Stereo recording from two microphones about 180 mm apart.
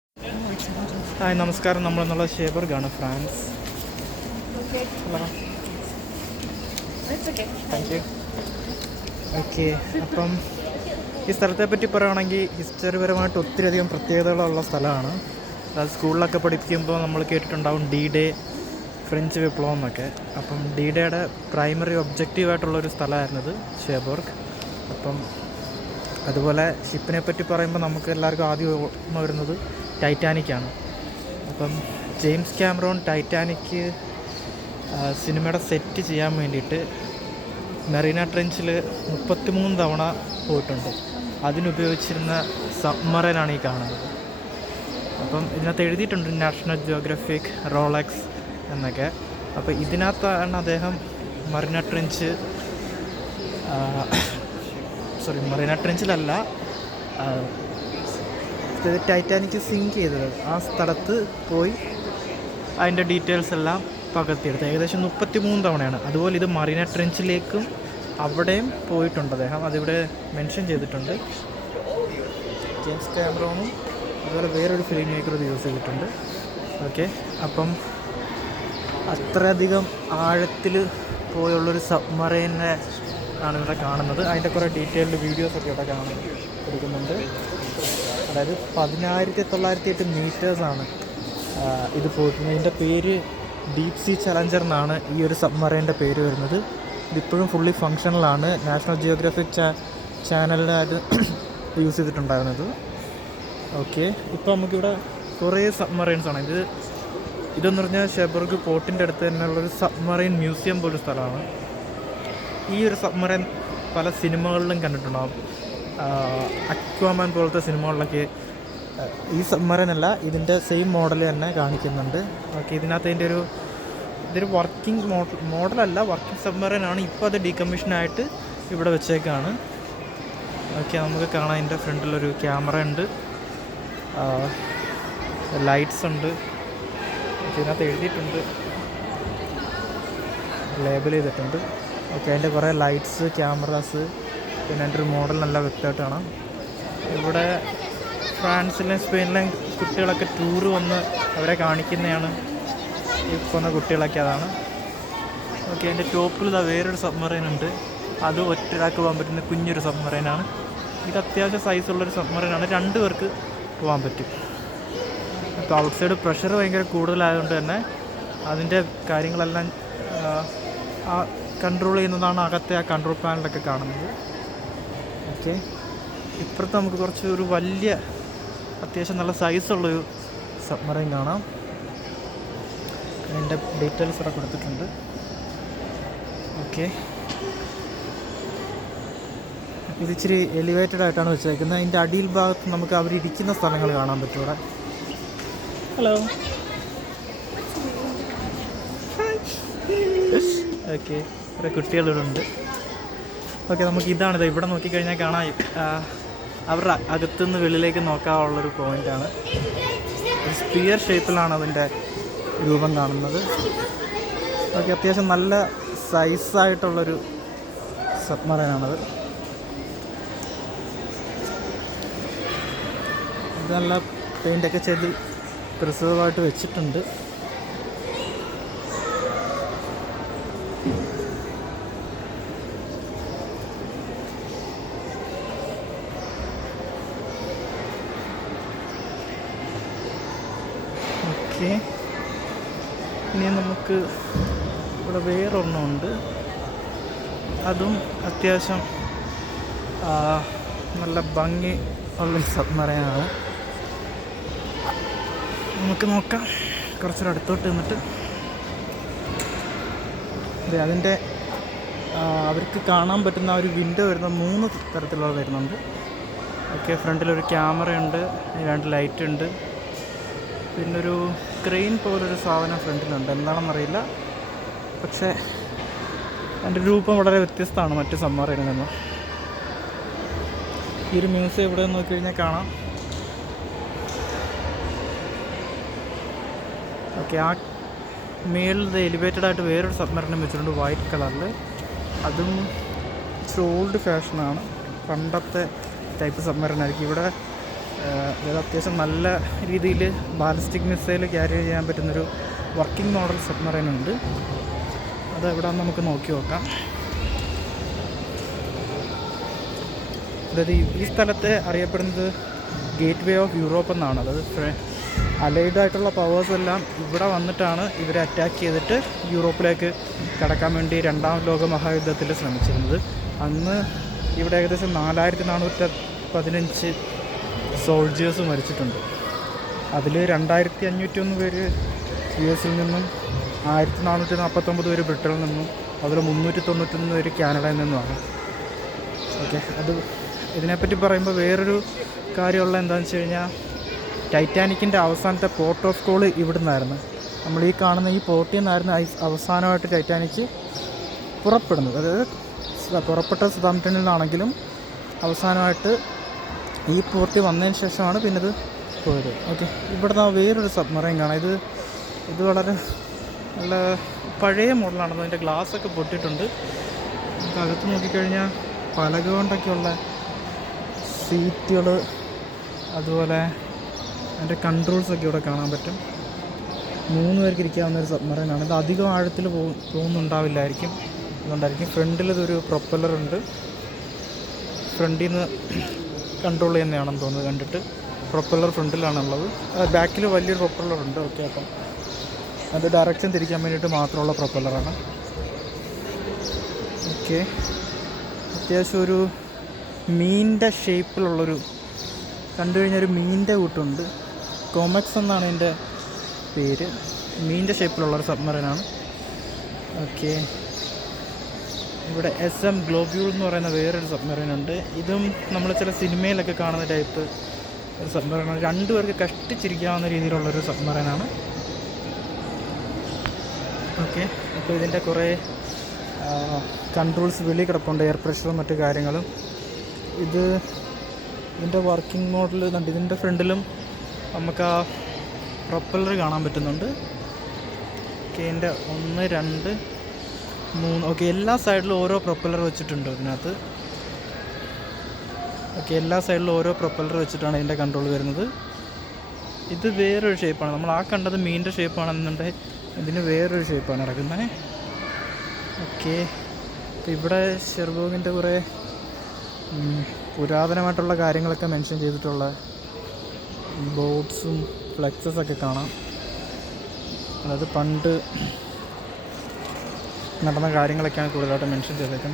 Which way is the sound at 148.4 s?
5° right (ahead or behind).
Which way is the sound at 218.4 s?
25° right (ahead or behind).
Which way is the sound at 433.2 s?
10° right (ahead or behind).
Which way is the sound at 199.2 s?
Centre (ahead or behind).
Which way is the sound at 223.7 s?
25° right (ahead or behind).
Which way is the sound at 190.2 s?
15° right (ahead or behind).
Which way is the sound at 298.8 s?
15° right (ahead or behind).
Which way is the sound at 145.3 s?
15° right (ahead or behind).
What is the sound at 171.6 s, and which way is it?
Speech, 15° right (ahead or behind).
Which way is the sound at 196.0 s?
30° right (ahead or behind).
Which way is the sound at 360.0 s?
20° right (ahead or behind).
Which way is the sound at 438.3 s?
Centre (ahead or behind).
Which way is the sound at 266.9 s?
10° right (ahead or behind).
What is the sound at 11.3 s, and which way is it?
Speech, 10° right (ahead or behind).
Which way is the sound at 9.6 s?
15° right (ahead or behind).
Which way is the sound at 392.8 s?
20° right (ahead or behind).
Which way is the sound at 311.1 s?
10° right (ahead or behind).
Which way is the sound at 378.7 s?
15° right (ahead or behind).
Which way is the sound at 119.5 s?
20° right (ahead or behind).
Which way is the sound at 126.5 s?
Centre (ahead or behind).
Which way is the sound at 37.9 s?
5° right (ahead or behind).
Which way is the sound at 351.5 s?
20° right (ahead or behind).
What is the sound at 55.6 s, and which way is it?
Speech, centre (ahead or behind).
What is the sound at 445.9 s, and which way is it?
Speech, centre (ahead or behind).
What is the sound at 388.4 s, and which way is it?
Speech, 5° left (ahead or behind).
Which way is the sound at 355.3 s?
20° right (ahead or behind).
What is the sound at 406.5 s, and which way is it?
Speech, 15° right (ahead or behind).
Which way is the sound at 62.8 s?
5° right (ahead or behind).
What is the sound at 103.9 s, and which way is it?
Speech, 25° right (ahead or behind).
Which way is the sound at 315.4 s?
15° right (ahead or behind).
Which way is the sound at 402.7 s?
15° right (ahead or behind).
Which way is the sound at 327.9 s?
Centre (ahead or behind).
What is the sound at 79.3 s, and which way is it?
Speech, 20° right (ahead or behind).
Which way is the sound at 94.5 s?
10° right (ahead or behind).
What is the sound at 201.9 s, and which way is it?
Speech, 10° right (ahead or behind).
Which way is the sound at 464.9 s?
30° right (ahead or behind).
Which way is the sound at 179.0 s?
5° right (ahead or behind).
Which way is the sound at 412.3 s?
10° right (ahead or behind).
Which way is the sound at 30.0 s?
5° right (ahead or behind).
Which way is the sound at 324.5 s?
15° right (ahead or behind).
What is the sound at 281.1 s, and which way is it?
Speech, 35° right (ahead or behind).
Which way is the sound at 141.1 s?
10° right (ahead or behind).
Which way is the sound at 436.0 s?
Centre (ahead or behind).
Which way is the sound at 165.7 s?
5° right (ahead or behind).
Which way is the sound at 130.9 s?
Centre (ahead or behind).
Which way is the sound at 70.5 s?
10° right (ahead or behind).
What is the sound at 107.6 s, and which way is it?
Speech, 10° right (ahead or behind).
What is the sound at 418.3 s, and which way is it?
Speech, 10° right (ahead or behind).